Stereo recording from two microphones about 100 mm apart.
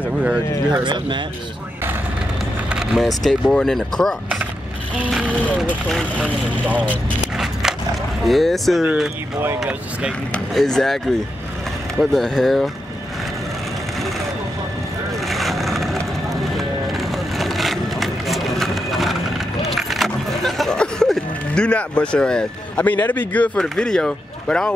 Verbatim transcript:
We heard you. We heard something. Man, skateboarding in the Crocs. Yes, sir. Boy goes to skating. Exactly. What the hell? Do not bust your ass. I mean, that'd be good for the video, but I don't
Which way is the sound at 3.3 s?
5° left (ahead or behind).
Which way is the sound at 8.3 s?
Centre (ahead or behind).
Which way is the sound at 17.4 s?
Centre (ahead or behind).